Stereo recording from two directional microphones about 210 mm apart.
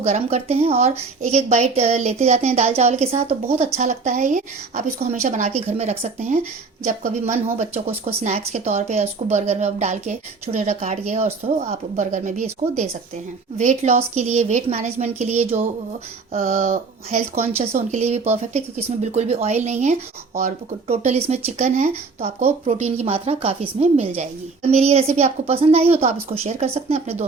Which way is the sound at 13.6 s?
30° right (ahead or behind).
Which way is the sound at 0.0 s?
30° right (ahead or behind).